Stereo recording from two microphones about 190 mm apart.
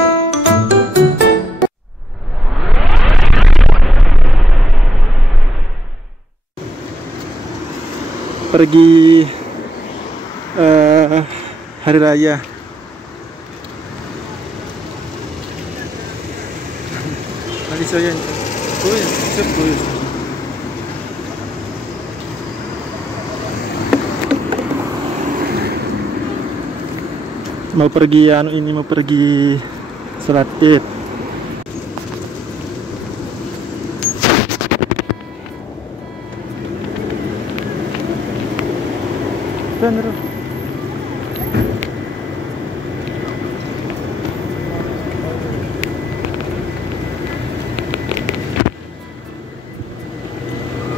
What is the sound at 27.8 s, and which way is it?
Speech, 30° right (ahead or behind).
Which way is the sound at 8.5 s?
25° right (ahead or behind).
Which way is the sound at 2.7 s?
Centre (ahead or behind).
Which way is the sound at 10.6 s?
35° right (ahead or behind).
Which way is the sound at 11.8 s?
25° right (ahead or behind).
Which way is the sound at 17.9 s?
5° right (ahead or behind).